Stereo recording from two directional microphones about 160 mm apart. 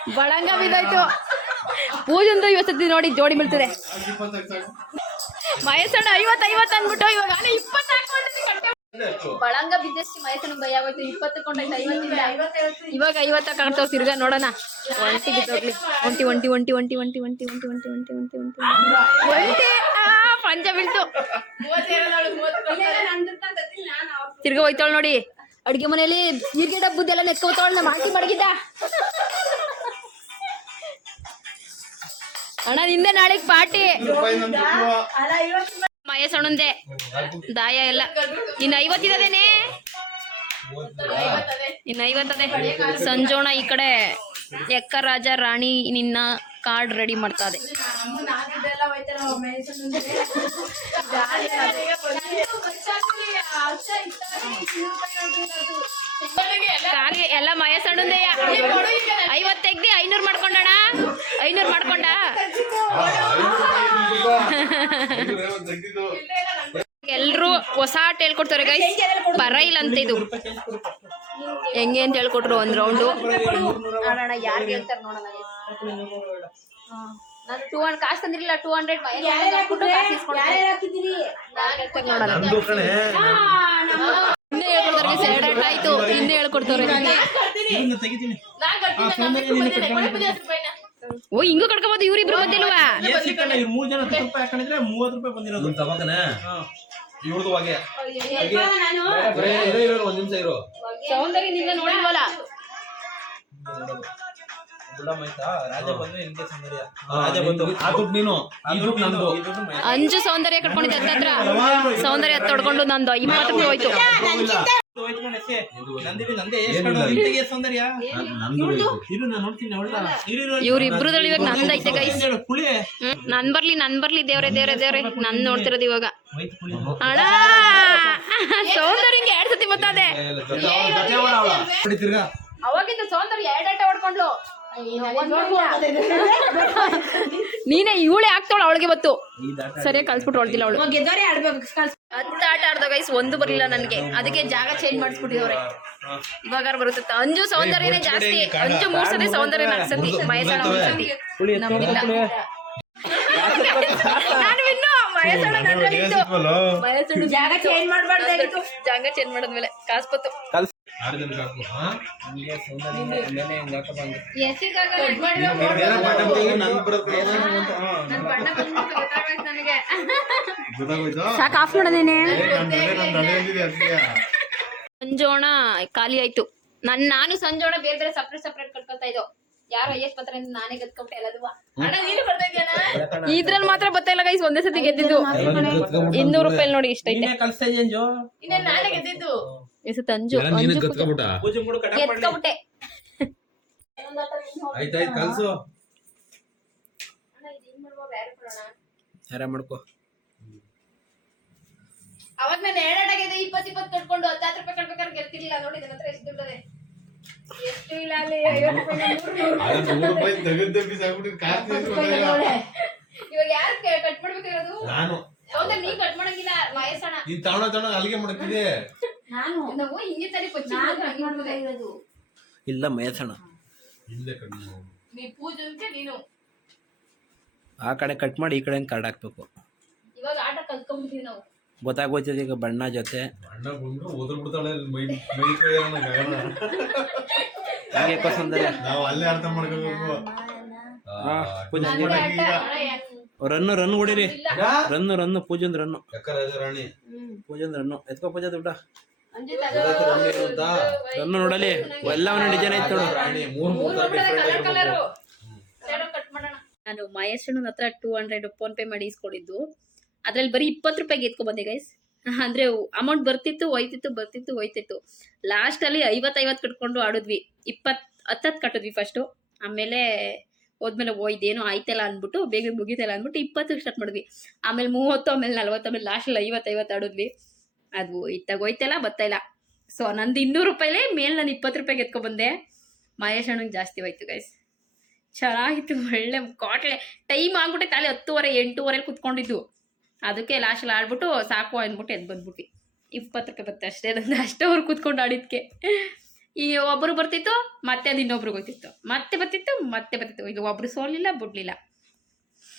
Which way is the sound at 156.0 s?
5° right (ahead or behind).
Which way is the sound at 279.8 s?
10° left (ahead or behind).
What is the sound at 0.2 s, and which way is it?
A woman's voice, 25° right (ahead or behind).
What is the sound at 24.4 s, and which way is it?
A woman's voice, 5° left (ahead or behind).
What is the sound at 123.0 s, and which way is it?
Speech, 5° right (ahead or behind).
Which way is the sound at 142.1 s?
Centre (ahead or behind).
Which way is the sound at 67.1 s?
5° right (ahead or behind).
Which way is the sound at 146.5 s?
10° left (ahead or behind).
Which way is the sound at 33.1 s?
90° right.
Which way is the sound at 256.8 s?
10° left (ahead or behind).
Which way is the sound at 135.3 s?
45° left (ahead or behind).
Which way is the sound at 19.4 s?
15° right (ahead or behind).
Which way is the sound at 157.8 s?
10° right (ahead or behind).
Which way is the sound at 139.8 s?
35° right (ahead or behind).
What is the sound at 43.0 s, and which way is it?
A woman's voice, 5° left (ahead or behind).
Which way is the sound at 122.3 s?
25° left (ahead or behind).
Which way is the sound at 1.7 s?
5° right (ahead or behind).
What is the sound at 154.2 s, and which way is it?
Chatter, 10° right (ahead or behind).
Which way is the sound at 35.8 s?
5° right (ahead or behind).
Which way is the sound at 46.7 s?
10° left (ahead or behind).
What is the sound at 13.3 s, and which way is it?
Speech, 5° right (ahead or behind).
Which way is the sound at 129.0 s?
35° left (ahead or behind).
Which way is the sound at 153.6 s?
5° right (ahead or behind).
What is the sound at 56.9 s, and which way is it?
A woman's voice, 10° right (ahead or behind).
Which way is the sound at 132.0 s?
90° right.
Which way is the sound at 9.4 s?
Centre (ahead or behind).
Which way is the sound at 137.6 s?
Centre (ahead or behind).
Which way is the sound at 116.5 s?
35° left (ahead or behind).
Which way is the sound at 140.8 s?
80° left.